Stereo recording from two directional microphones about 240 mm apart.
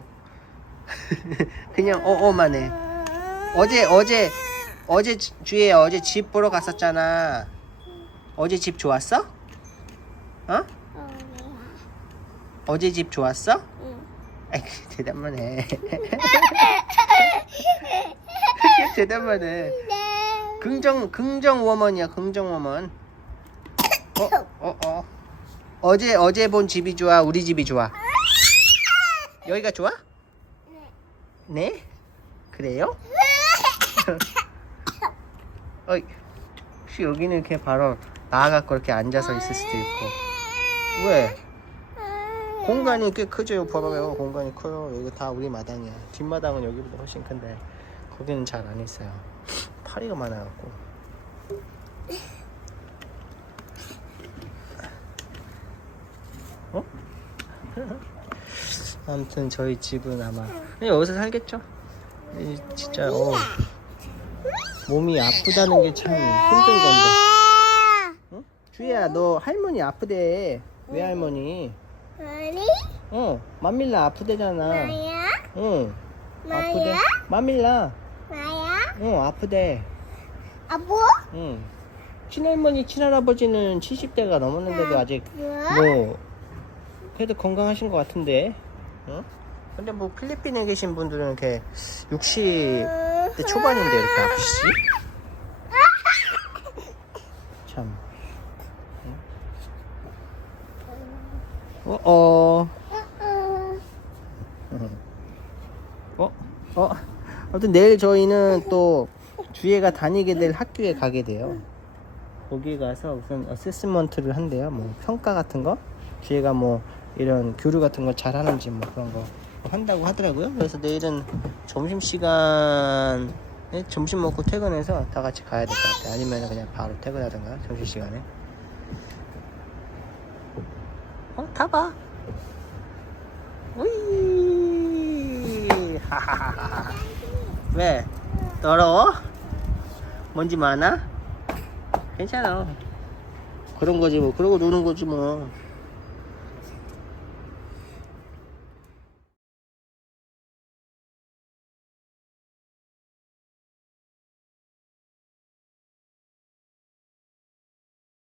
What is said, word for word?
그냥 어어만 해. 어제 어제 어제 주희야 어제 집 보러 갔었잖아. 어제 집 좋았어? 어? 어제 집 좋았어? 응. 아이 대답만 해. 대답만 해. 긍정 긍정 워먼이야 긍정 워먼. 어 어 어. 어제 어제 본 집이 좋아 우리 집이 좋아? 여기가 좋아? 네. 네? 그래요? 어이, 혹시 여기는 이렇게 바로 나와갖고 이렇게 앉아서 있을 수도 있고. 왜? 공간이 꽤 크죠. 봐봐요. 공간이 커요. 여기 다 우리 마당이야. 뒷마당은 여기보다 훨씬 큰데 거기는 잘 안 있어요. 파리가 많아갖고. 어? 아무튼 저희 집은 아마 여기서 살겠죠? 진짜 어, 몸이 아프다는 게 참 힘든 건데. 어? 주희야 너 할머니 아프대. 왜 할머니? 아니? 어 마밀라 아프대잖아. 나야? 응. 나야? 아프대. 마밀라. 나야? 응 아프대. 아프? 응. 친할머니 친할아버지는 칠십 대가 넘었는데도 아직 뭐 그래도 건강하신 것 같은데. 어? 근데 뭐 필리핀에 계신 분들은 이렇게 육십 대 초반인데 이렇게 아프시지? 참. 어? 어? 어? 어? 아무튼 내일 저희는 또 주희가 다니게 될 학교에 가게 돼요. 거기 가서 우선 어세스먼트를 한대요. 뭐 평가 같은 거? 주희가 뭐 이런 교류 같은 거 잘 하는지 뭐 그런 거 한다고 하더라고요. 그래서 내일은 점심시간에 점심 먹고 퇴근해서 다 같이 가야 될 것 같아요. 아니면 그냥 바로 퇴근하든가 점심시간에. 어? 타봐. 우이 하하하하. 왜? 더러워? 먼지 많아? 괜찮아. 그런 거지 뭐. 그러고 노는 거지 뭐.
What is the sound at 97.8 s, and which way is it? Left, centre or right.
Speech, left.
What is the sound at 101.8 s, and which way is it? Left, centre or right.
Speech, left.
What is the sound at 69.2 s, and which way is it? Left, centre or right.
Speech, left.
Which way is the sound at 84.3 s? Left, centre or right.
Left.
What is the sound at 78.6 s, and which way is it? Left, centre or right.
A child's voice, left.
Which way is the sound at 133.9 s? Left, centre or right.
Left.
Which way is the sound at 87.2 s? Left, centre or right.
Left.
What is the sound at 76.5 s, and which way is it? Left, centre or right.
A child's voice, left.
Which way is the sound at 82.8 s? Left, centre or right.
Left.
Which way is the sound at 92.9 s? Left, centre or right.
Centre.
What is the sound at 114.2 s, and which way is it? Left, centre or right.
Speech, left.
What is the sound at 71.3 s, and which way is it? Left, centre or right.
A man's voice, left.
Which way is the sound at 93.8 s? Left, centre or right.
Centre.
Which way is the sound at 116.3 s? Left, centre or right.
Left.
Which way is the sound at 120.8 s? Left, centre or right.
Centre.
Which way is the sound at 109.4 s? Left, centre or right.
Left.